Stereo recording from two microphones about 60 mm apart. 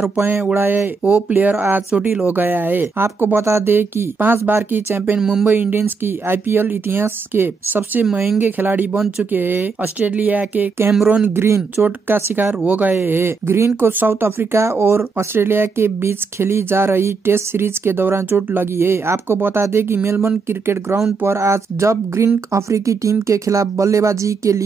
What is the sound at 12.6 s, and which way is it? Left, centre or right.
Speech, right.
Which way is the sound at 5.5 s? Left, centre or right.
Right.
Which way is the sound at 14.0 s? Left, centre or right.
Right.